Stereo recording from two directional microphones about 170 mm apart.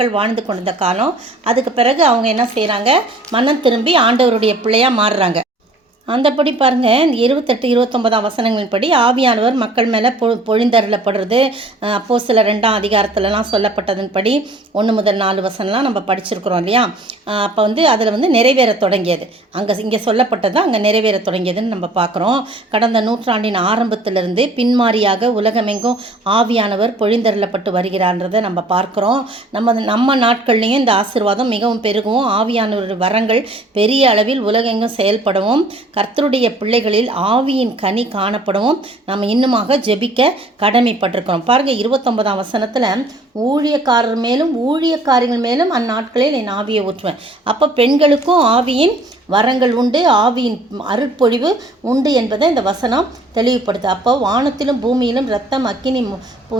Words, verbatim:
வாழ்ந்து கொண்டிருந்த காலம். அதுக்கு பிறகு அவங்க என்ன செய்கிறாங்க, மனம் திரும்பி ஆண்டவருடைய பிள்ளையாக மாறுறாங்க. அந்தபடி பாருங்கள், இருபத்தெட்டு இருபத்தொன்பதாம் வசனங்களின்படி ஆவியானவர் மக்கள் மேலே பொ பொழிந்தருளப்படுறது அப்போ சில ரெண்டாம் அதிகாரத்துலலாம் சொல்லப்பட்டதன்படி ஒன்று முதல் நாலு வசனம்லாம் நம்ம படிச்சிருக்கிறோம் இல்லையா. அப்போ வந்து அதில் வந்து நிறைவேற தொடங்கியது, அங்கே இங்கே சொல்லப்பட்டது அங்கே நிறைவேற தொடங்கியதுன்னு நம்ம பார்க்குறோம். கடந்த நூற்றாண்டின் ஆரம்பத்திலிருந்து பின்மாரியாக உலகமெங்கும் ஆவியானவர் பொழிந்தருளப்பட்டு வருகிறான்றதை நம்ம பார்க்குறோம். நம்ம நம்ம நாட்கள்லேயும் இந்த ஆசீர்வாதம் மிகவும் பெருகவும் ஆவியானவர் வரங்கள் பெரிய அளவில் உலகெங்கும் செயல்படவும் கர்த்தருடைய பிள்ளைகளில் ஆவியின் கனி காணப்படவும் நம்ம இன்னுமாக ஜெபிக்க கடமைப்பட்டிருக்கிறோம். பாருங்கள், இருபத்தொன்பதாம் வசனத்தில் ஊழியக்காரர் மேலும் ஊழியக்காரிகள் மேலும் அந்நாட்களில் என் ஆவியை ஊற்றுவேன். அப்போ பெண்களுக்கும் ஆவியின் வரங்கள் உண்டு, ஆவியின் அருட்பொழிவு உண்டு என்பதை இந்த வசனம் தெளிவுபடுத்து. அப்போ வானத்திலும் பூமியிலும் இரத்தம் அக்கினி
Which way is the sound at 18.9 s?
35° right (ahead or behind).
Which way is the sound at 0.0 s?
30° right (ahead or behind).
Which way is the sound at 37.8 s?
35° right (ahead or behind).